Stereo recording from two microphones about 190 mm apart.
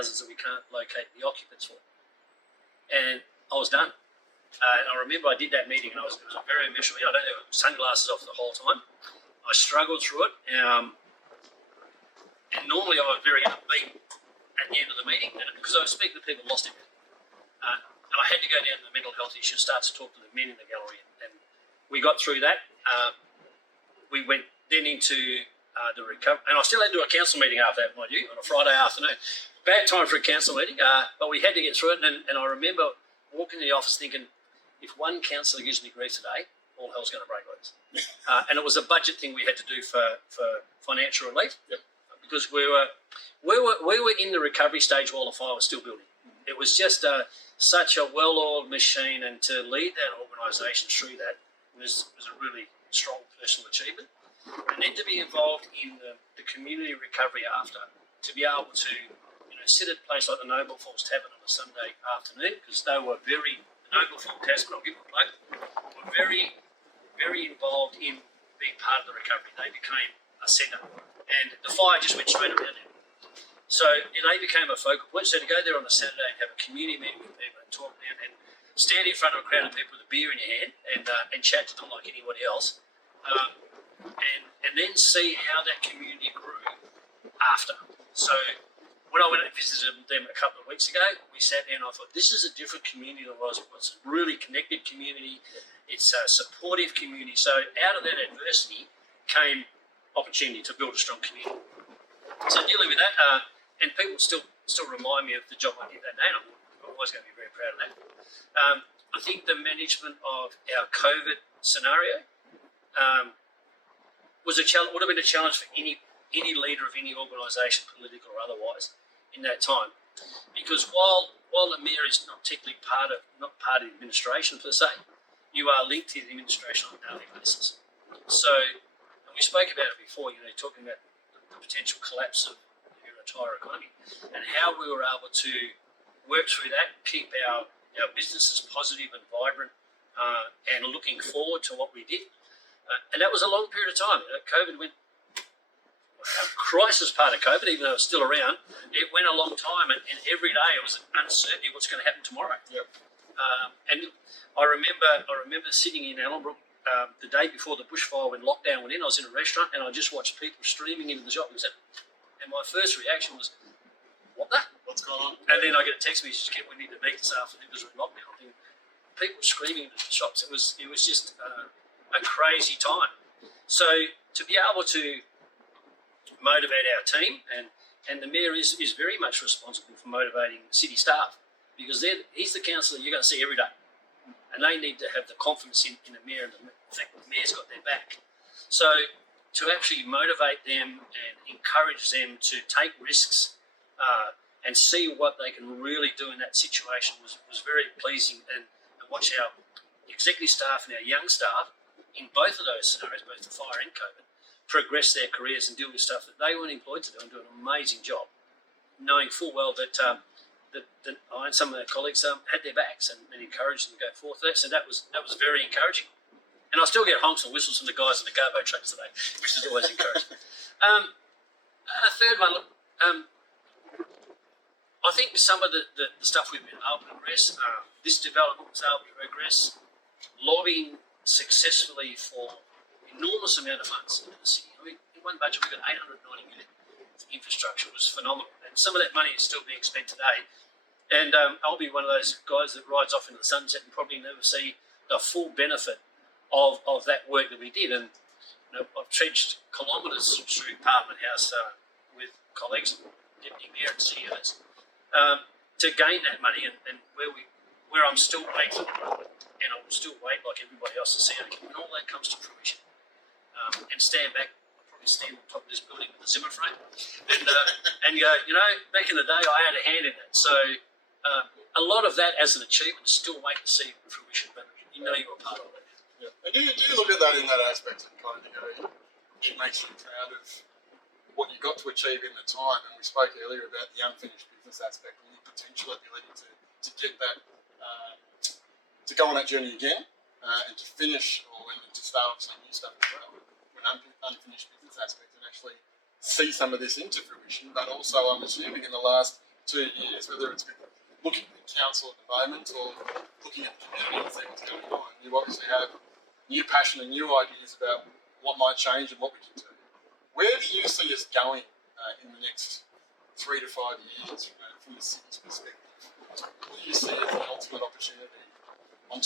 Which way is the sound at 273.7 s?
5° left (ahead or behind).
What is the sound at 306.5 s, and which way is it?
Speech, 20° right (ahead or behind).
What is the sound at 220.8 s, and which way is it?
A man's voice, 5° left (ahead or behind).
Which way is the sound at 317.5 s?
20° right (ahead or behind).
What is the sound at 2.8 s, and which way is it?
A man's voice, 5° left (ahead or behind).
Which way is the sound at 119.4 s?
5° left (ahead or behind).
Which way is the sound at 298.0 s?
15° right (ahead or behind).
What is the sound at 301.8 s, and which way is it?
Speech, 20° right (ahead or behind).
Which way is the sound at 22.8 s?
5° left (ahead or behind).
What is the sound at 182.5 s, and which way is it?
A man's voice, 5° left (ahead or behind).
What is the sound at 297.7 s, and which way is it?
Speech, centre (ahead or behind).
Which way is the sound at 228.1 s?
5° left (ahead or behind).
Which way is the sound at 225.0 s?
5° left (ahead or behind).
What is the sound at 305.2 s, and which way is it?
Speech, 20° right (ahead or behind).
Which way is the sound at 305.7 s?
Centre (ahead or behind).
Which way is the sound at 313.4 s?
20° right (ahead or behind).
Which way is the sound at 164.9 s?
15° right (ahead or behind).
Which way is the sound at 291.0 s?
15° right (ahead or behind).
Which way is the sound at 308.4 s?
20° right (ahead or behind).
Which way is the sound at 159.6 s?
5° left (ahead or behind).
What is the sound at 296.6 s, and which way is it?
Speech, 15° right (ahead or behind).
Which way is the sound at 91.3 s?
5° left (ahead or behind).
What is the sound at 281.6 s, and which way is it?
Speech, 20° right (ahead or behind).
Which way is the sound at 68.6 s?
5° left (ahead or behind).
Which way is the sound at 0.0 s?
5° left (ahead or behind).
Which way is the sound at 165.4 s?
5° left (ahead or behind).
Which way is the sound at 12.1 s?
5° left (ahead or behind).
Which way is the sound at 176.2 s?
5° left (ahead or behind).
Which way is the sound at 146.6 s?
5° left (ahead or behind).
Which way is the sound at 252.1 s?
5° left (ahead or behind).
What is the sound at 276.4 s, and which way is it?
Speech, 20° right (ahead or behind).